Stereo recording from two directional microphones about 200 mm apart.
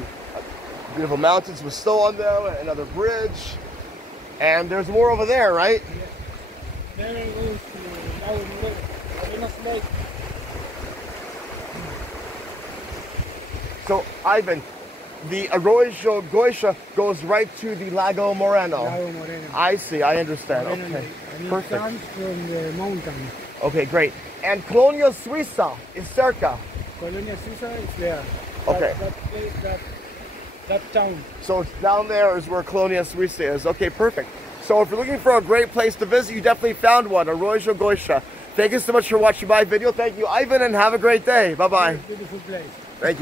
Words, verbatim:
Beautiful mountains with snow on them, another bridge, and there's more over there, right? Yeah. There is uh, Lake. So, Ivan, the Arroyo Goitia goes right to the Lago Moreno. Lago Moreno. I see, I understand. Moreno okay, and perfect. It comes from the mountain. Okay, great. And Colonia Suiza is cerca. Colonia Suiza is there. Okay. That, that place, that, that town. So down there is where Colonia Suiza is. Okay, perfect. So if you're looking for a great place to visit, you definitely found one, Arroyo Goitia. Thank you so much for watching my video. Thank you, Ivan, and have a great day. Bye-bye. Beautiful place. Thank you.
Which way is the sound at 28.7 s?
15° right (ahead or behind).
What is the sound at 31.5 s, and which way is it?
Speech, 20° right (ahead or behind).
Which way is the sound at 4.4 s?
10° right (ahead or behind).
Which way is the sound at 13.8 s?
10° right (ahead or behind).